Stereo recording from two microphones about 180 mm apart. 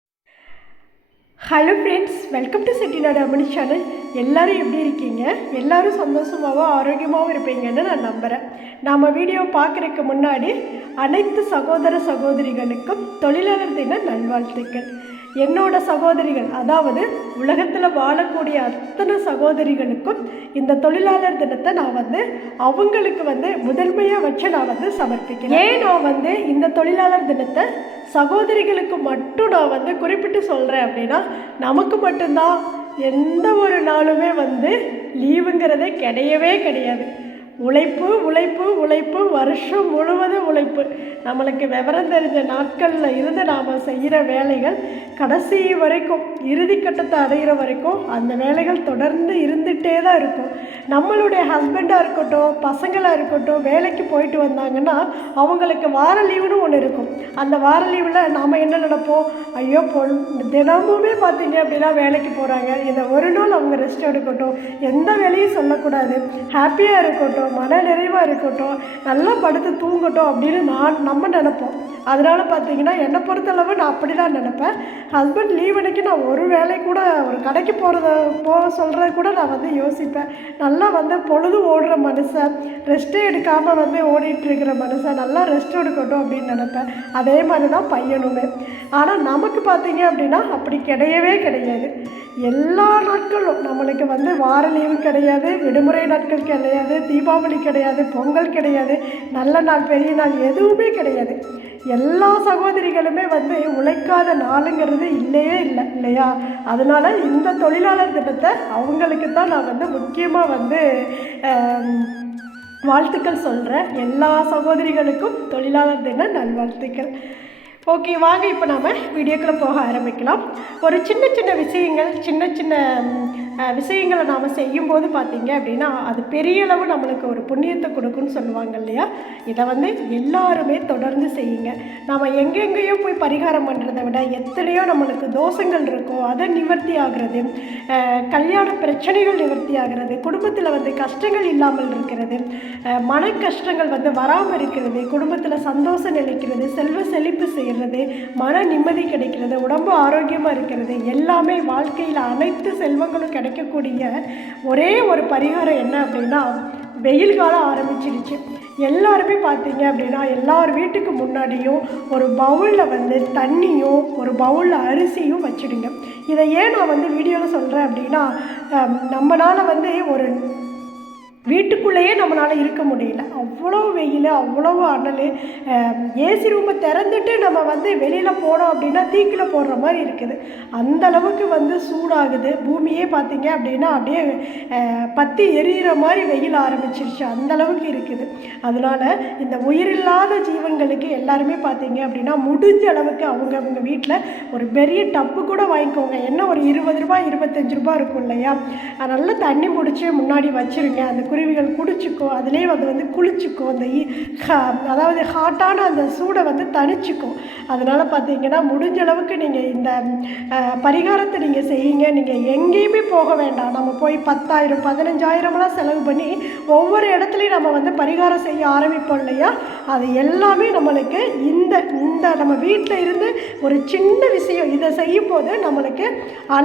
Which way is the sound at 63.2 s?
20° left (ahead or behind).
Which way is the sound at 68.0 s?
10° left (ahead or behind).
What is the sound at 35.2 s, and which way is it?
A man's voice, 15° left (ahead or behind).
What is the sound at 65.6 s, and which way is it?
A woman's voice, centre (ahead or behind).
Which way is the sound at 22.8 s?
5° left (ahead or behind).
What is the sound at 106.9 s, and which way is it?
A woman's voice, 15° left (ahead or behind).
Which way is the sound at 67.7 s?
15° left (ahead or behind).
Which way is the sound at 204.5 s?
5° left (ahead or behind).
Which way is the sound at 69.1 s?
15° left (ahead or behind).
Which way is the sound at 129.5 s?
Centre (ahead or behind).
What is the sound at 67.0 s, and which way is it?
A woman's voice, centre (ahead or behind).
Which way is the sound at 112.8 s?
15° left (ahead or behind).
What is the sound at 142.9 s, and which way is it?
A woman's voice, 5° left (ahead or behind).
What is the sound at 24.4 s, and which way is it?
A man's voice, 10° left (ahead or behind).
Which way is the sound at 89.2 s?
Centre (ahead or behind).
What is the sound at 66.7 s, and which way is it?
A woman's voice, 15° left (ahead or behind).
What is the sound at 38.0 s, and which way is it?
A woman's voice, 5° left (ahead or behind).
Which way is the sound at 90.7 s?
10° left (ahead or behind).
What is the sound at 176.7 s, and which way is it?
A woman's voice, centre (ahead or behind).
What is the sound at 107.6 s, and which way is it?
A woman's voice, 15° left (ahead or behind).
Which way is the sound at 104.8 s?
Centre (ahead or behind).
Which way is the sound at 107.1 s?
Centre (ahead or behind).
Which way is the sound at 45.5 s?
10° left (ahead or behind).